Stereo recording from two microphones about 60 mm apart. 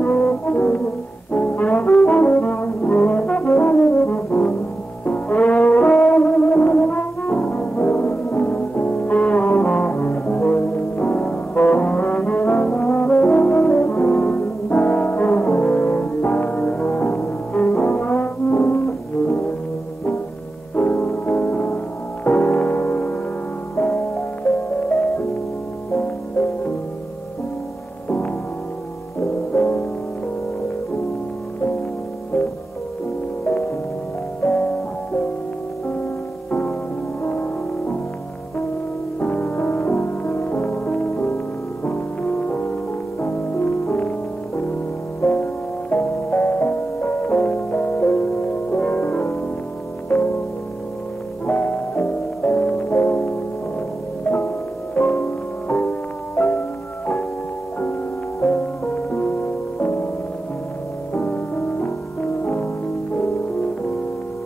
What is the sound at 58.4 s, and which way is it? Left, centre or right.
Music, left.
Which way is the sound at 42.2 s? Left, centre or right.
Left.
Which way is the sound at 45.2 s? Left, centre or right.
Centre.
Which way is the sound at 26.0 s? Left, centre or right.
Left.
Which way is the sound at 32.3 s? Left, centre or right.
Left.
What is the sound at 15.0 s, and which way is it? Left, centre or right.
Music, left.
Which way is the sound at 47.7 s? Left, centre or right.
Left.